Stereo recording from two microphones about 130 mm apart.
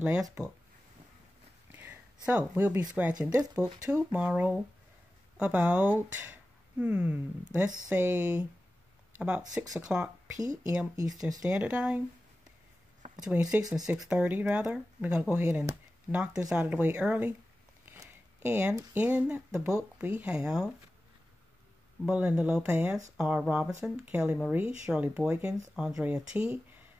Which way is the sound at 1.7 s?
15° right (ahead or behind).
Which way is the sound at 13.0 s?
70° right (ahead or behind).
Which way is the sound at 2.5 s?
20° right (ahead or behind).